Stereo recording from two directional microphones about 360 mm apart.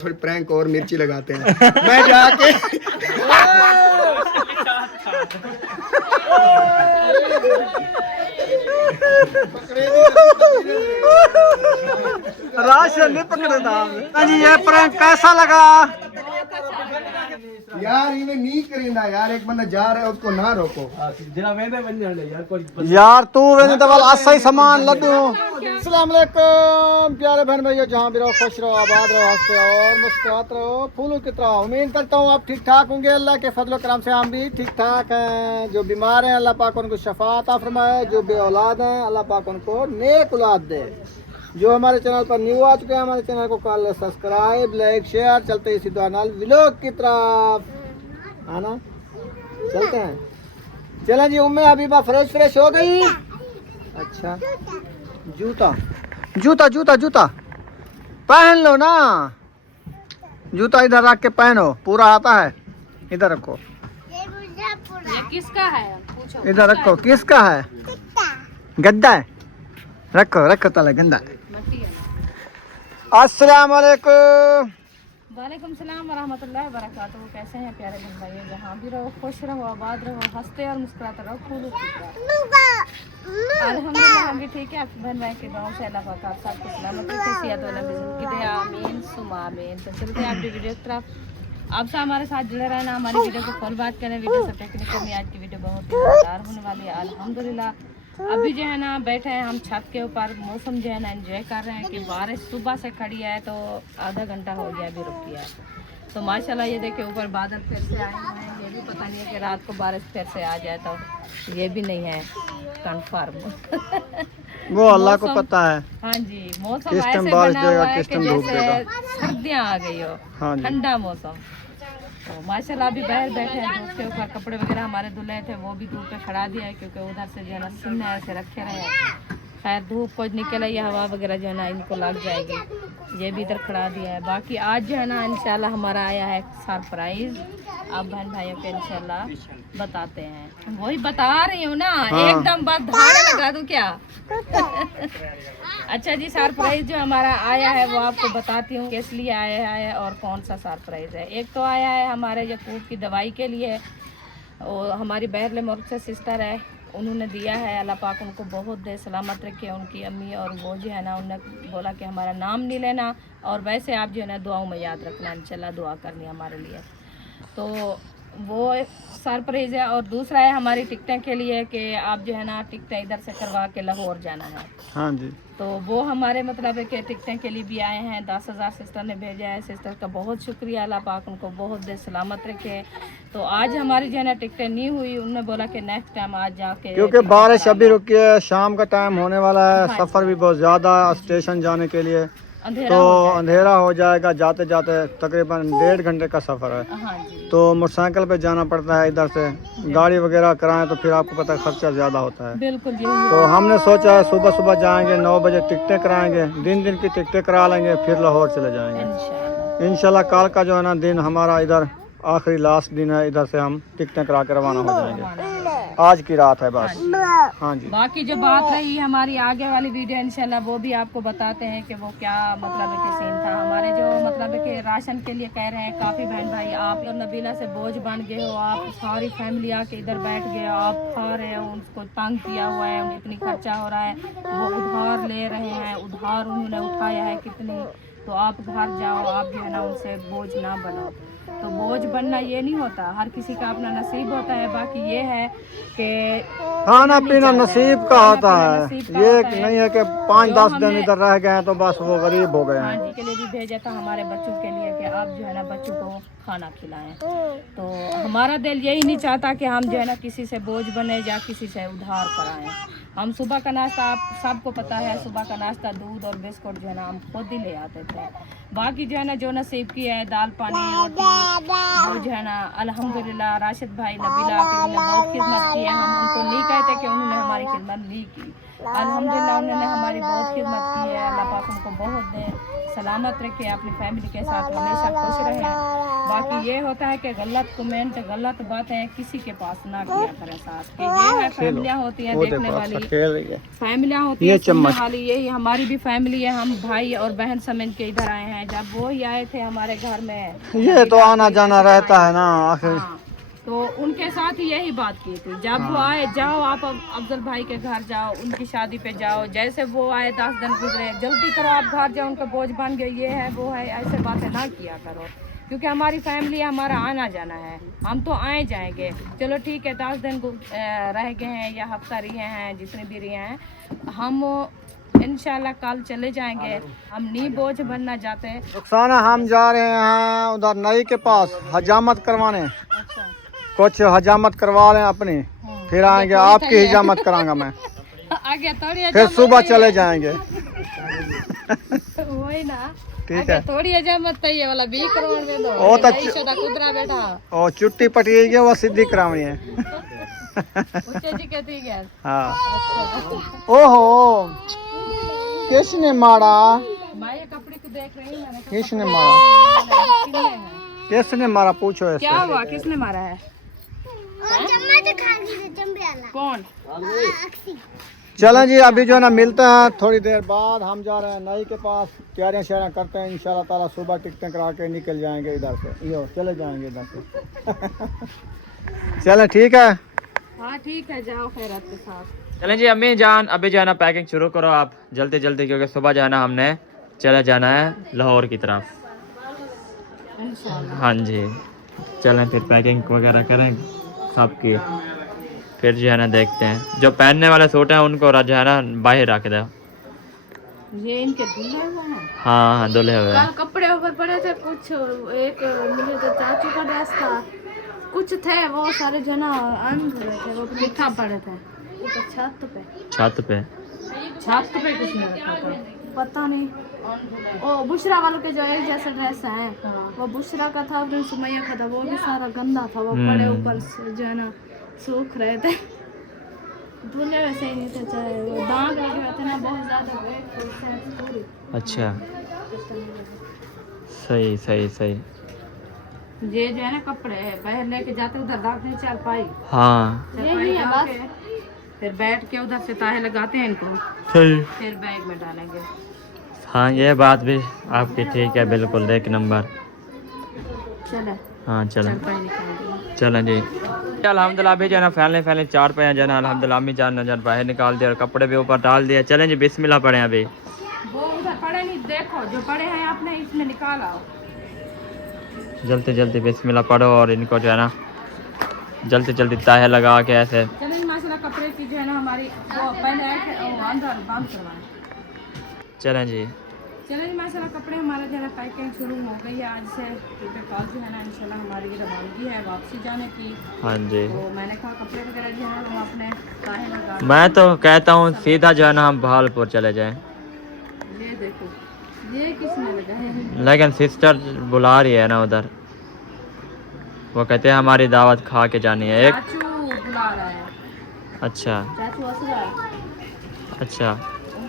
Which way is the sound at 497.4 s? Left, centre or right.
Centre.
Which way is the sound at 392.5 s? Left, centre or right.
Left.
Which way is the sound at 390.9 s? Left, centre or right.
Centre.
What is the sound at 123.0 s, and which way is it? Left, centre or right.
Speech, right.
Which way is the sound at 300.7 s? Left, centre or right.
Centre.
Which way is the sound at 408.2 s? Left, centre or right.
Centre.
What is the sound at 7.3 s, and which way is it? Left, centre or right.
A man's voice, centre.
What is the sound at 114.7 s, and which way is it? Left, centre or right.
A child's voice, centre.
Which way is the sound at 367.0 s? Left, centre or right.
Centre.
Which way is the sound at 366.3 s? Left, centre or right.
Centre.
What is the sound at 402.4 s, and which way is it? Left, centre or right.
A man's voice, centre.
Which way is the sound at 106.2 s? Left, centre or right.
Centre.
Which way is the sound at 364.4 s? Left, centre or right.
Right.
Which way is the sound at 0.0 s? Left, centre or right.
Centre.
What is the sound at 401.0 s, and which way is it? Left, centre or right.
A child's voice, centre.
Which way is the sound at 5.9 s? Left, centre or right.
Centre.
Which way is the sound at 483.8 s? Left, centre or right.
Left.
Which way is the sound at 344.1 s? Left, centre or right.
Centre.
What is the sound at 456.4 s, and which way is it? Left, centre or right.
Speech, centre.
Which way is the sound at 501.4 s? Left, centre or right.
Centre.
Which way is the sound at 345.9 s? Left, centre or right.
Centre.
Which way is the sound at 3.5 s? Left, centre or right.
Right.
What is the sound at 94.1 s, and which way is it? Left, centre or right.
Speech, centre.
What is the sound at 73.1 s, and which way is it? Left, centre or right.
A child's voice, centre.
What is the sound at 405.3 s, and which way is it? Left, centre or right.
A child's voice, centre.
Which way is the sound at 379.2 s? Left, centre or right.
Centre.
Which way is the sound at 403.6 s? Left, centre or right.
Right.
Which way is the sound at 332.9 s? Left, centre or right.
Centre.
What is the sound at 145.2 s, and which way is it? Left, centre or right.
A woman's voice, centre.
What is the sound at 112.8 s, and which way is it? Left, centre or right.
Speech, centre.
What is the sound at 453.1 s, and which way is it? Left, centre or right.
Speech, centre.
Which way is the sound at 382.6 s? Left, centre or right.
Centre.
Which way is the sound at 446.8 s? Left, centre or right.
Centre.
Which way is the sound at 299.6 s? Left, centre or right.
Right.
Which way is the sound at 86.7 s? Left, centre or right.
Centre.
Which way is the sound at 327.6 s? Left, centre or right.
Centre.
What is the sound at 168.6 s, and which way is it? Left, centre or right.
A woman's voice, centre.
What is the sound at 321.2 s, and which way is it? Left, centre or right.
Speech, centre.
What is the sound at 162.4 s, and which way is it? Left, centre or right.
A woman's voice, centre.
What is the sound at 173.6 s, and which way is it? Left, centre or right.
A woman's voice, centre.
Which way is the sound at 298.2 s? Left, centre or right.
Centre.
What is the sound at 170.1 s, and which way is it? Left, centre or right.
A woman's voice, centre.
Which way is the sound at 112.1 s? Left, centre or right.
Right.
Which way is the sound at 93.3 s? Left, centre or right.
Centre.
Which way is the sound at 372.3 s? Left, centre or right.
Centre.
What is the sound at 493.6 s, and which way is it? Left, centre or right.
Speech, centre.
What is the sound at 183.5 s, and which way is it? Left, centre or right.
Speech, centre.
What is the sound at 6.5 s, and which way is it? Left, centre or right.
Speech, right.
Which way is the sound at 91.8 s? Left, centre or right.
Centre.